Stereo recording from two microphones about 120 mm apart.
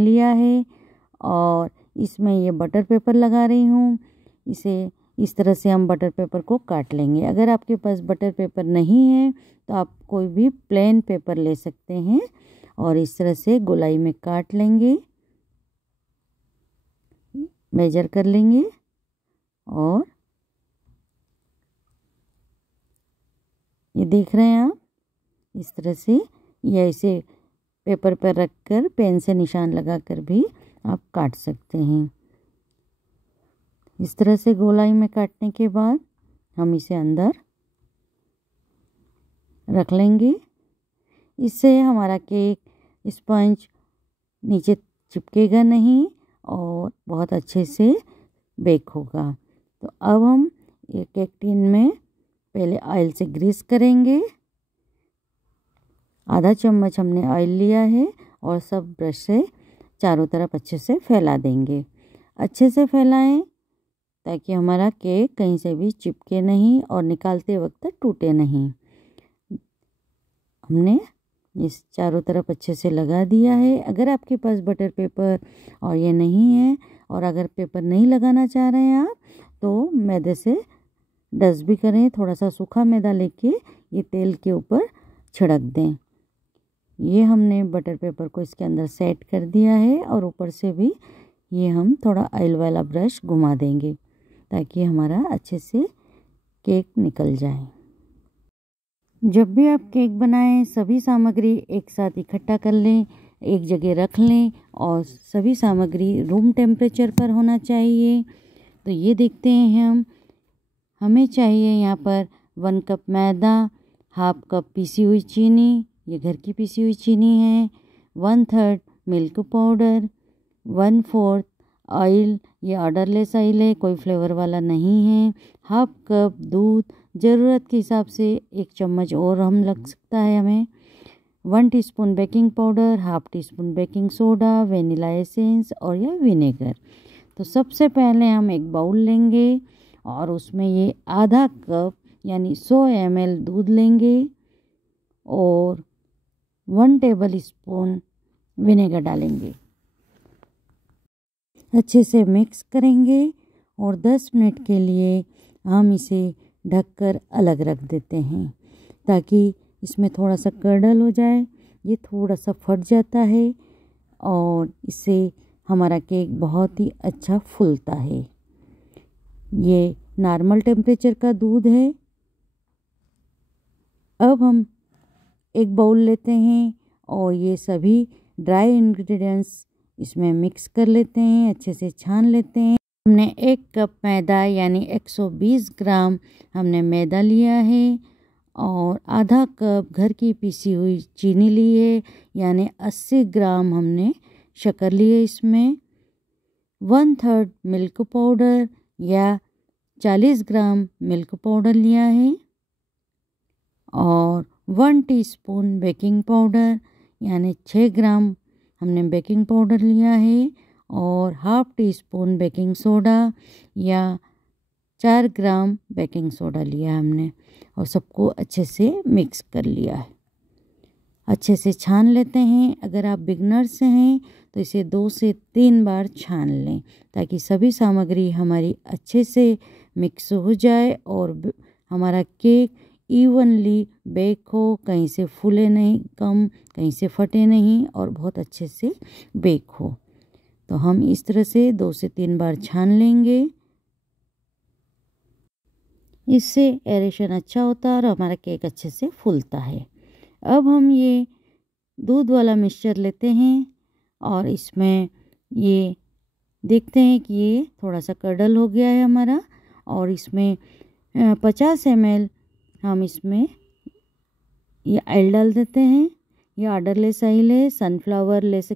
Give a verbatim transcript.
लिया है और इसमें ये बटर पेपर लगा रही हूँ। इसे इस तरह से हम बटर पेपर को काट लेंगे। अगर आपके पास बटर पेपर नहीं है तो आप कोई भी प्लेन पेपर ले सकते हैं और इस तरह से गोलाई में काट लेंगे, मेजर कर लेंगे और ये देख रहे हैं आप, इस तरह से या इसे पेपर पर रख कर पेन से निशान लगाकर भी आप काट सकते हैं। इस तरह से गोलाई में काटने के बाद हम इसे अंदर रख लेंगे। इससे हमारा केक स्पंज नीचे चिपकेगा नहीं और बहुत अच्छे से बेक होगा। तो अब हम ये केक टिन में पहले ऑयल से ग्रीस करेंगे। आधा चम्मच हमने ऑयल लिया है और सब ब्रश से चारों तरफ अच्छे से फैला देंगे। अच्छे से फैलाएं ताकि हमारा केक कहीं से भी चिपके नहीं और निकालते वक्त टूटे नहीं। हमने इस चारों तरफ अच्छे से लगा दिया है। अगर आपके पास बटर पेपर और ये नहीं है और अगर पेपर नहीं लगाना चाह रहे हैं आप तो मैदे से डस्ट भी करें। थोड़ा सा सूखा मैदा लेके ये तेल के ऊपर छिड़क दें। ये हमने बटर पेपर को इसके अंदर सेट कर दिया है और ऊपर से भी ये हम थोड़ा ऑयल वाला ब्रश घुमा देंगे ताकि हमारा अच्छे से केक निकल जाए। जब भी आप केक बनाएं सभी सामग्री एक साथ इकट्ठा कर लें, एक जगह रख लें और सभी सामग्री रूम टेम्परेचर पर होना चाहिए। तो ये देखते हैं हम हमें चाहिए यहाँ पर वन कप मैदा, हाफ कप पीसी हुई चीनी, ये घर की पीसी हुई चीनी है, one third milk powder, one fourth oil, ये ऑर्डरलेस ऑयल है, कोई फ्लेवर वाला नहीं है, हाफ कप दूध, ज़रूरत के हिसाब से एक चम्मच और हम लग सकता है हमें, one teaspoon baking powder, half tea spoon baking soda, vanilla essence और या विनेगर। तो सबसे पहले हम एक बाउल लेंगे और उसमें ये आधा कप यानी सौ एम एल दूध लेंगे और वन टेबल स्पून विनेगर डालेंगे। अच्छे से मिक्स करेंगे और दस मिनट के लिए हम इसे ढककर अलग रख देते हैं ताकि इसमें थोड़ा सा कर्डल हो जाए। ये थोड़ा सा फट जाता है और इससे हमारा केक बहुत ही अच्छा फूलता है। ये नॉर्मल टेम्परेचर का दूध है। अब हम एक बाउल लेते हैं और ये सभी ड्राई इंग्रेडिएंट्स इसमें मिक्स कर लेते हैं, अच्छे से छान लेते हैं। हमने एक कप मैदा यानी एक सौ बीस ग्राम हमने मैदा लिया है और आधा कप घर की पीसी हुई चीनी ली है यानी अस्सी ग्राम हमने शक्कर ली है। इसमें वन थर्ड मिल्क पाउडर या चालीस ग्राम मिल्क पाउडर लिया है और वन टीस्पून बेकिंग पाउडर यानी छः ग्राम हमने बेकिंग पाउडर लिया है और half tea spoon baking soda या चार ग्राम बेकिंग सोडा लिया हमने और सबको अच्छे से मिक्स कर लिया है। अच्छे से छान लेते हैं। अगर आप बिगनर्स हैं तो इसे दो से तीन बार छान लें ताकि सभी सामग्री हमारी अच्छे से मिक्स हो जाए और हमारा केक इवनली बेक हो, कहीं से फूले नहीं कम, कहीं से फटे नहीं और बहुत अच्छे से बेक हो। तो हम इस तरह से दो से तीन बार छान लेंगे। इससे एरेशन अच्छा होता है और हमारा केक अच्छे से फूलता है। अब हम ये दूध वाला मिक्सचर लेते हैं और इसमें ये देखते हैं कि ये थोड़ा सा कर्डल हो गया है हमारा और इसमें पचास एम एल हम इसमें ये ऑयल डाल देते हैं। ये ऑर्डरलेस ऑयल है, सनफ्लावर ले सकते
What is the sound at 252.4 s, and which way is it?
Speech, 15° right (ahead or behind).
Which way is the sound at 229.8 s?
15° right (ahead or behind).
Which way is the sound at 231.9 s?
20° right (ahead or behind).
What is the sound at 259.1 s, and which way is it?
A woman's voice, 25° right (ahead or behind).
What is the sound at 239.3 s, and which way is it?
Speech, 15° right (ahead or behind).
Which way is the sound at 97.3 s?
30° right (ahead or behind).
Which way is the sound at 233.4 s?
10° right (ahead or behind).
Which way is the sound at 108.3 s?
20° right (ahead or behind).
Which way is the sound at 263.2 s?
25° right (ahead or behind).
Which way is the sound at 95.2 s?
25° right (ahead or behind).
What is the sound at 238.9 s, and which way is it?
A woman's voice, 5° right (ahead or behind).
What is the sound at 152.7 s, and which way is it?
A woman's voice, 15° right (ahead or behind).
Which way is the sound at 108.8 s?
40° right (ahead or behind).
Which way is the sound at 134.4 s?
20° right (ahead or behind).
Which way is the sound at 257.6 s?
25° right (ahead or behind).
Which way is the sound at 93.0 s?
25° right (ahead or behind).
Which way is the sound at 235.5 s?
15° right (ahead or behind).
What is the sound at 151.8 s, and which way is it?
Speech, 40° right (ahead or behind).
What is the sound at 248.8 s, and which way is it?
A woman's voice, 30° right (ahead or behind).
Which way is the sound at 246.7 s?
20° right (ahead or behind).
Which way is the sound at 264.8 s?
10° right (ahead or behind).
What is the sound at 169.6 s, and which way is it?
A woman's voice, 15° right (ahead or behind).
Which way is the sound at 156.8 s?
20° right (ahead or behind).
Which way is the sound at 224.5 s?
20° right (ahead or behind).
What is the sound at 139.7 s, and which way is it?
Speech, 15° right (ahead or behind).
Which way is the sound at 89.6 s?
25° right (ahead or behind).